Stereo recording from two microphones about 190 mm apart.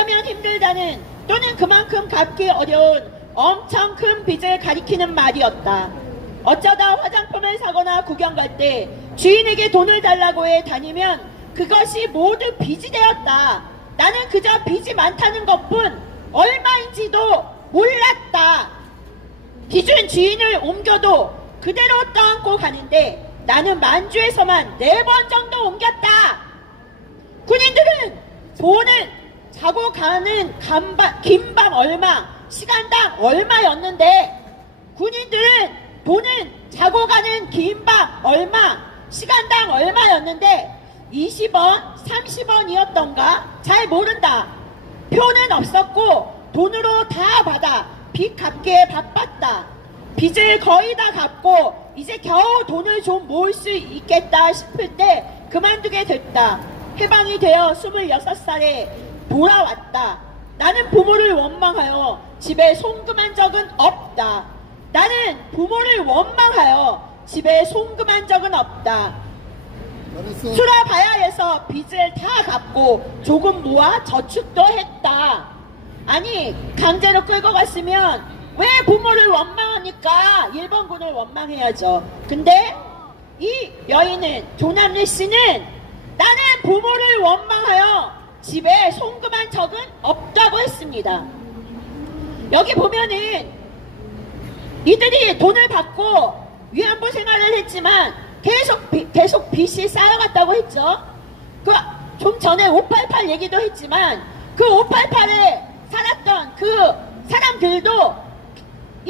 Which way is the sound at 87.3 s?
40° right (ahead or behind).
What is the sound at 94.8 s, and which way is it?
A woman's voice, 40° right (ahead or behind).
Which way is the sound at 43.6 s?
40° right (ahead or behind).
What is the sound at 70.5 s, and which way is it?
A woman's voice, 40° right (ahead or behind).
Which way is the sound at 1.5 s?
40° right (ahead or behind).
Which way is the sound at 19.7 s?
40° right (ahead or behind).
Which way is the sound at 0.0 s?
40° right (ahead or behind).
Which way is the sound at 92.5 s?
40° right (ahead or behind).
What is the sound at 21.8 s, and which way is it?
A woman's voice, 40° right (ahead or behind).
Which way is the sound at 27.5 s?
40° right (ahead or behind).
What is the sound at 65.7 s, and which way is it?
A woman's voice, 40° right (ahead or behind).